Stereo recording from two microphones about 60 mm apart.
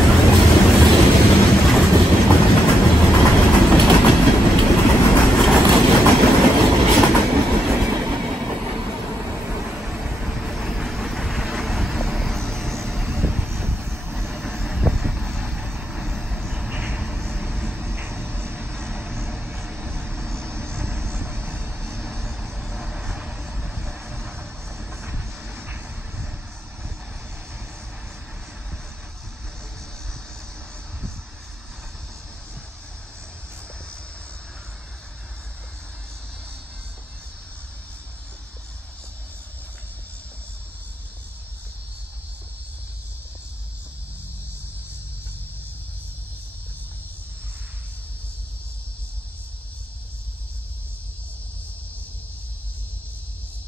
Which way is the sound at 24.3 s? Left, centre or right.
Right.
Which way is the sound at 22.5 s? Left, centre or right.
Centre.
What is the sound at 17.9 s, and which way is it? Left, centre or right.
Vehicle, right.